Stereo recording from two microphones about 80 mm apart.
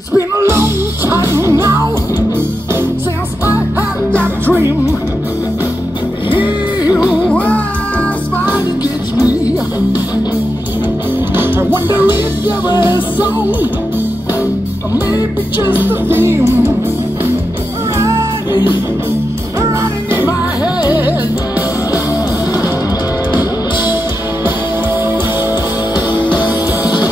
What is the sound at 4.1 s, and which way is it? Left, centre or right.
Music, left.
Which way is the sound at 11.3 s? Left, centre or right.
Right.